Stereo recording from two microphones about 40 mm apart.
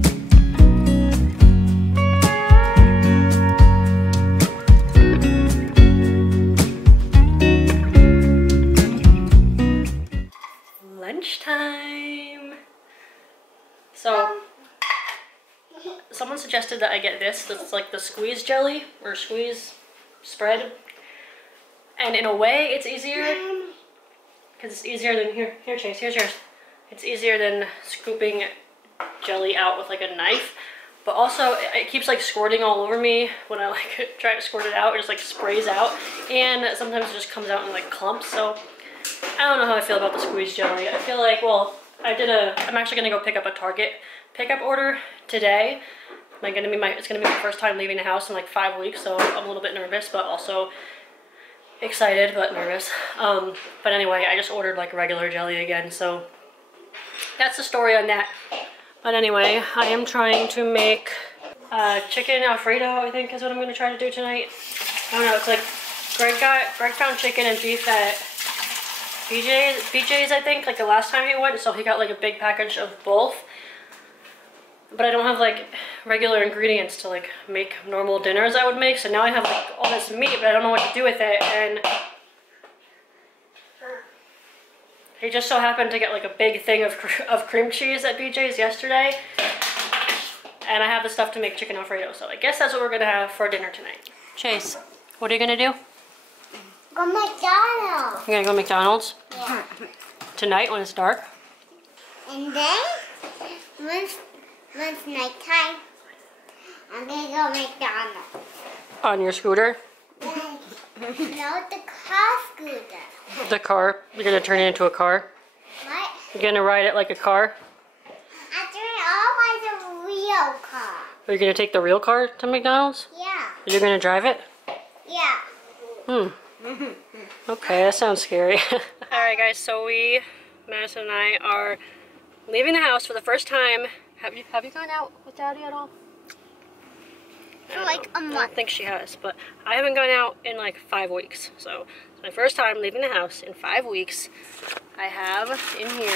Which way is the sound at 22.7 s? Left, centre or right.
Centre.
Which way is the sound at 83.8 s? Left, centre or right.
Left.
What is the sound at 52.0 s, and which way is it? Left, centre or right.
Speech, centre.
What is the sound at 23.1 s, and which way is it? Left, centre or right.
Speech, centre.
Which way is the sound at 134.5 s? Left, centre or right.
Centre.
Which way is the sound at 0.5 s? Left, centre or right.
Centre.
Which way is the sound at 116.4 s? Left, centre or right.
Centre.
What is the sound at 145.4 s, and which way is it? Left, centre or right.
Speech, right.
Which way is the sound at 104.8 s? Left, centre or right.
Centre.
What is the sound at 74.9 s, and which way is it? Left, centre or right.
Speech, centre.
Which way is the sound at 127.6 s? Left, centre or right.
Centre.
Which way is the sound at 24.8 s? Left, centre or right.
Centre.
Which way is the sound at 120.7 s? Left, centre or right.
Centre.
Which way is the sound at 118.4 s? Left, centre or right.
Centre.